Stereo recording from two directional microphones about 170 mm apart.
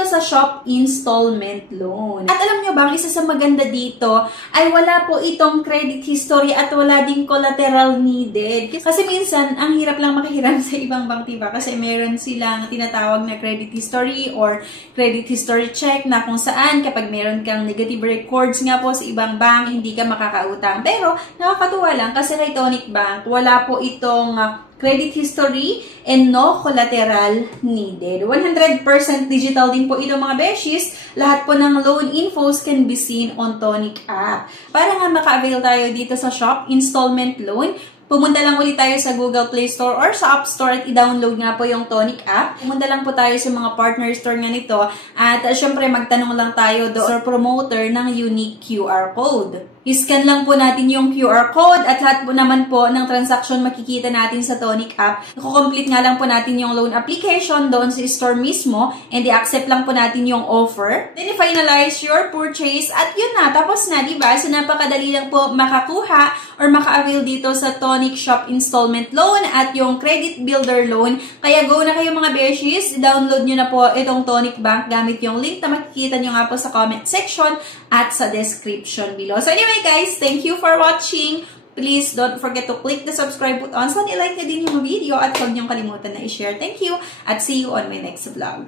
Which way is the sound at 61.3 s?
25° left (ahead or behind).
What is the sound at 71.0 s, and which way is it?
Speech, 30° left (ahead or behind).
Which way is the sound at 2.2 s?
25° left (ahead or behind).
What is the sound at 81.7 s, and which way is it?
Speech, 30° left (ahead or behind).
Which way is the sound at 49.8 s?
25° left (ahead or behind).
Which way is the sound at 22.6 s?
25° left (ahead or behind).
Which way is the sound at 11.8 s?
25° left (ahead or behind).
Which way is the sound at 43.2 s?
30° left (ahead or behind).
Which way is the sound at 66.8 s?
25° left (ahead or behind).